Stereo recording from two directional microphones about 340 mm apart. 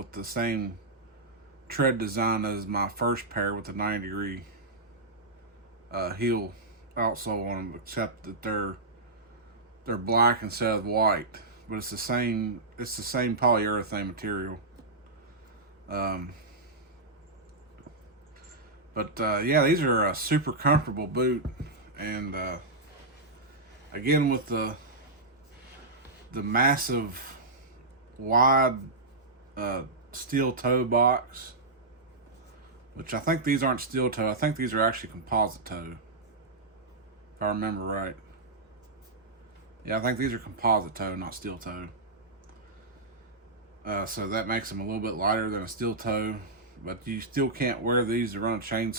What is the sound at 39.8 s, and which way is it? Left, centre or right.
Speech, right.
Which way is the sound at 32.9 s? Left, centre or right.
Right.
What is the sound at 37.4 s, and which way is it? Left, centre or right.
Speech, right.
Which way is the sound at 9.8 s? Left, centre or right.
Right.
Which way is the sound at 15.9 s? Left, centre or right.
Right.